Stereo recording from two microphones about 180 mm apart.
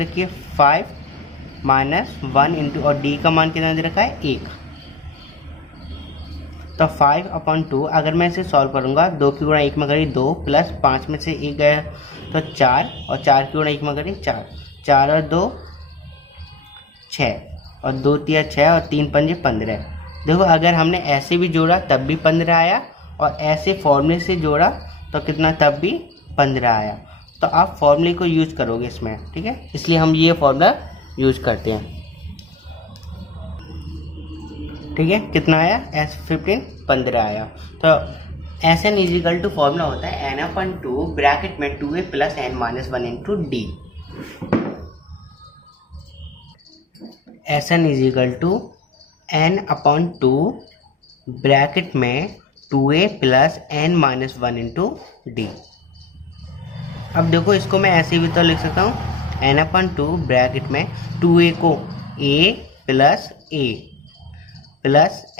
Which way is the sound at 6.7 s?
40° left (ahead or behind).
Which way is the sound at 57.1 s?
55° left (ahead or behind).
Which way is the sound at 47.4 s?
45° left (ahead or behind).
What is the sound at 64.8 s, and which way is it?
Speech, 50° left (ahead or behind).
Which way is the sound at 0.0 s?
35° left (ahead or behind).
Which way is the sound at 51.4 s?
55° left (ahead or behind).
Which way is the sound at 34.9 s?
40° left (ahead or behind).